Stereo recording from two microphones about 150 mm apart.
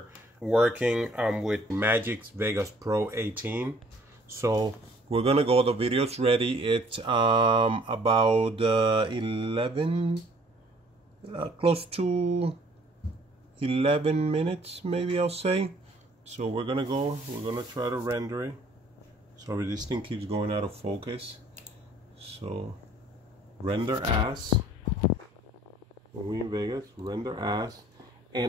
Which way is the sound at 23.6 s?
35° right (ahead or behind).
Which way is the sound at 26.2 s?
25° right (ahead or behind).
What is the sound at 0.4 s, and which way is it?
Speech, 5° right (ahead or behind).